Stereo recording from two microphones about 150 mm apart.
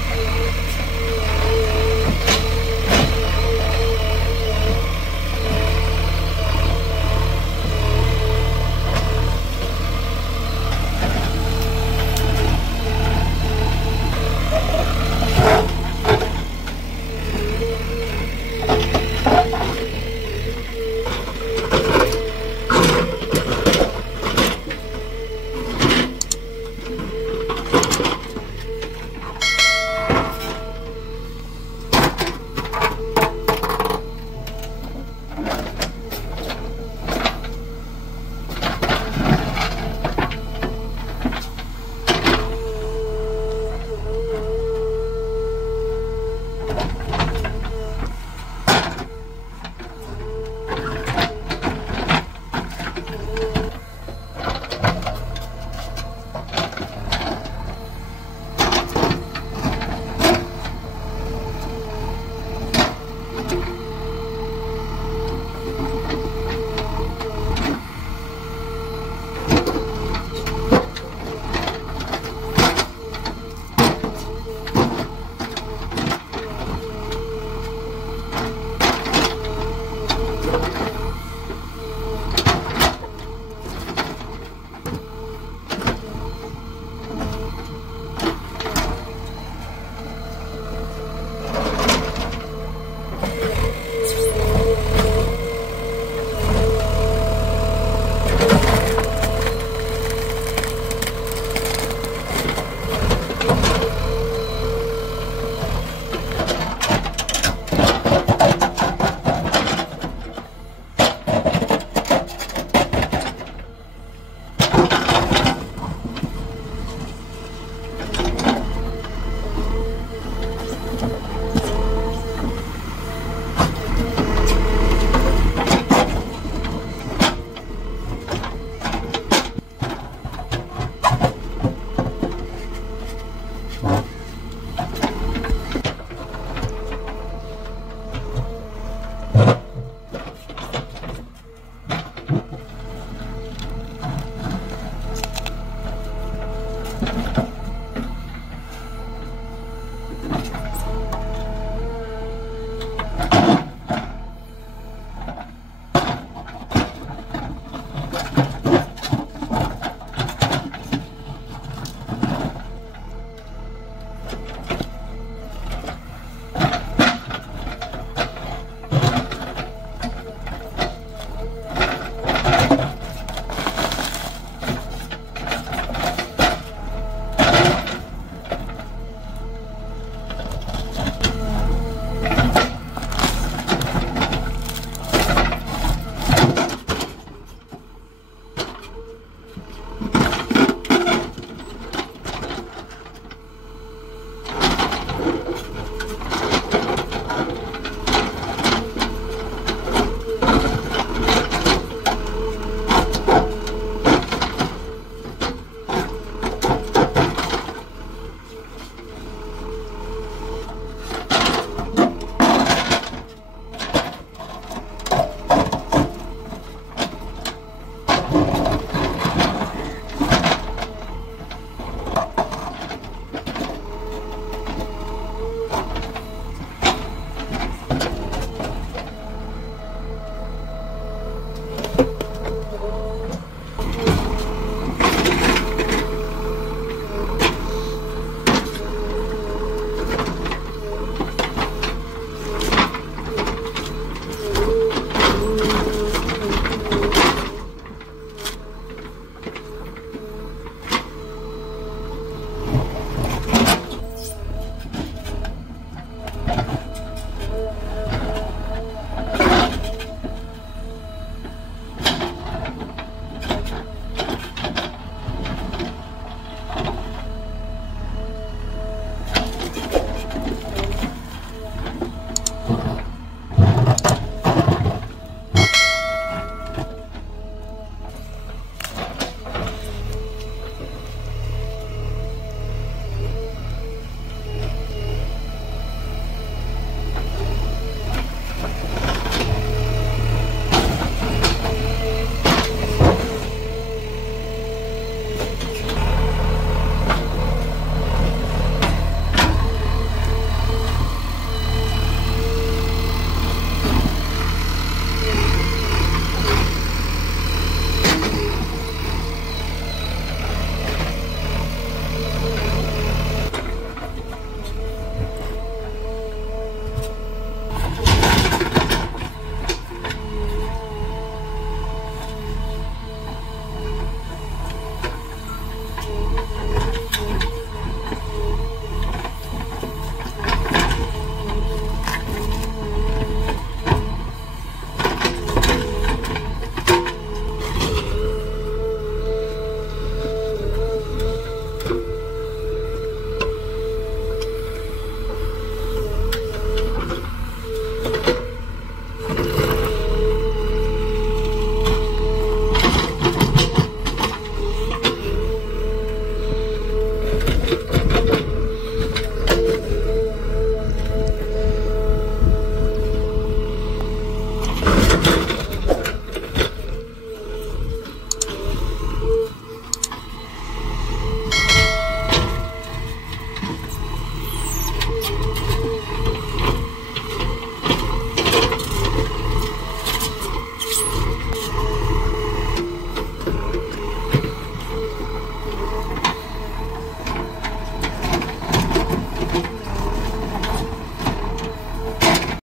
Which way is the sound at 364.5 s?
25° left (ahead or behind).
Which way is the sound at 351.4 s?
30° left (ahead or behind).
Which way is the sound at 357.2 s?
40° left (ahead or behind).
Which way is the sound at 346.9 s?
25° left (ahead or behind).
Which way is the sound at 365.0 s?
40° left (ahead or behind).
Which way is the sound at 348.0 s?
40° left (ahead or behind).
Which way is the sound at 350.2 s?
30° left (ahead or behind).